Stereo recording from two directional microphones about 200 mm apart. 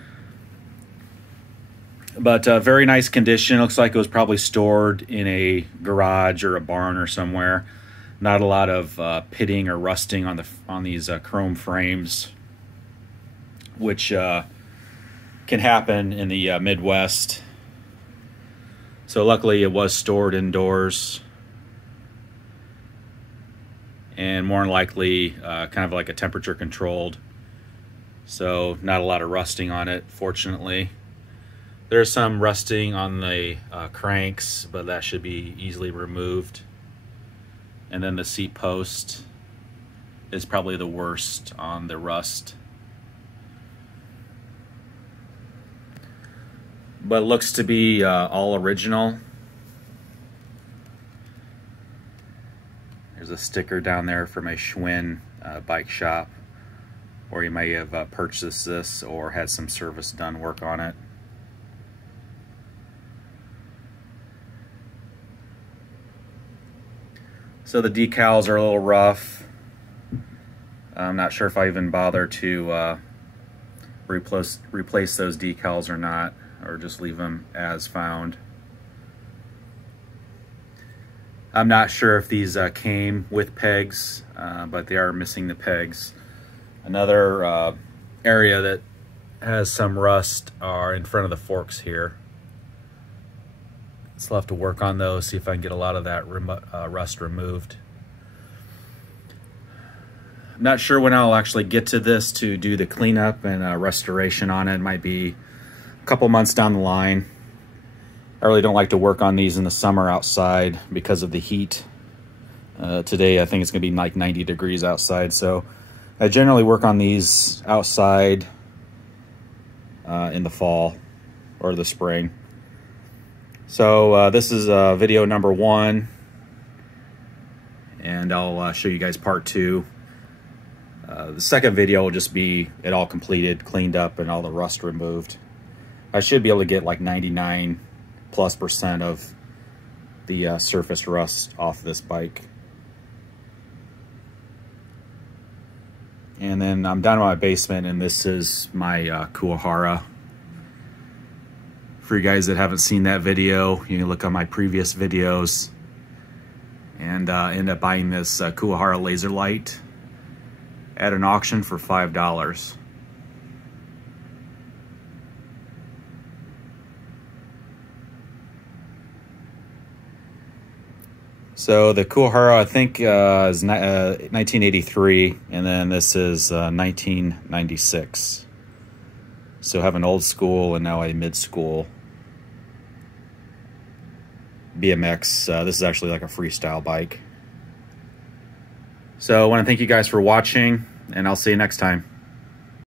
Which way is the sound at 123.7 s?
15° left (ahead or behind).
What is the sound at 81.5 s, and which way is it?
Speech, 15° left (ahead or behind).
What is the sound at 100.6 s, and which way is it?
Speech, 25° left (ahead or behind).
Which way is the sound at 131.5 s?
15° left (ahead or behind).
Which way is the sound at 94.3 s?
20° left (ahead or behind).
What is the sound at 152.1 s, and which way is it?
Speech, 15° left (ahead or behind).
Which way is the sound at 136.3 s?
15° left (ahead or behind).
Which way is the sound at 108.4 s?
20° left (ahead or behind).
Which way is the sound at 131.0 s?
15° left (ahead or behind).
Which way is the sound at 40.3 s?
5° left (ahead or behind).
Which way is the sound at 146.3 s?
15° left (ahead or behind).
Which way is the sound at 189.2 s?
10° left (ahead or behind).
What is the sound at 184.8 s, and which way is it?
Speech, 10° left (ahead or behind).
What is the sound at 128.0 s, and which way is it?
Speech, 15° left (ahead or behind).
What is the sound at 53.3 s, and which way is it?
Speech, 15° left (ahead or behind).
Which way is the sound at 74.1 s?
10° left (ahead or behind).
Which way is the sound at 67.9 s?
15° left (ahead or behind).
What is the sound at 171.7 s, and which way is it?
Speech, 10° left (ahead or behind).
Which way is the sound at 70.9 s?
10° left (ahead or behind).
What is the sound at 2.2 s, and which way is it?
Speech, centre (ahead or behind).